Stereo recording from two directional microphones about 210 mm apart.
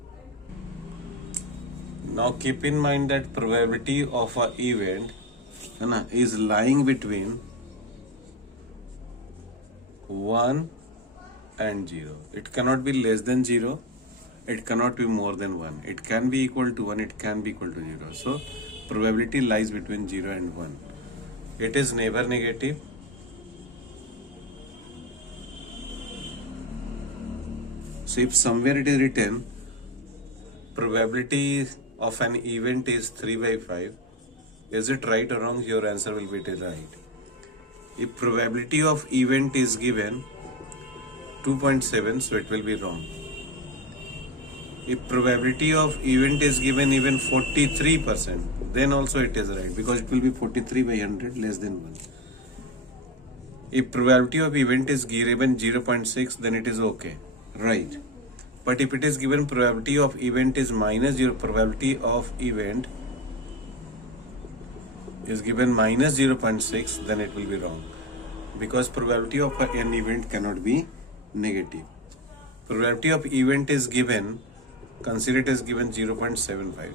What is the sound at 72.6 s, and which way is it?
Speech, 60° right (ahead or behind).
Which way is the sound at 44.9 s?
55° right (ahead or behind).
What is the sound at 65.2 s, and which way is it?
A man's voice, 60° right (ahead or behind).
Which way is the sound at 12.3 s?
55° right (ahead or behind).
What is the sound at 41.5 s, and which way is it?
A man's voice, 55° right (ahead or behind).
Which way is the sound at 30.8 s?
60° right (ahead or behind).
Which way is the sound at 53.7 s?
60° right (ahead or behind).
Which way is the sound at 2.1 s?
60° right (ahead or behind).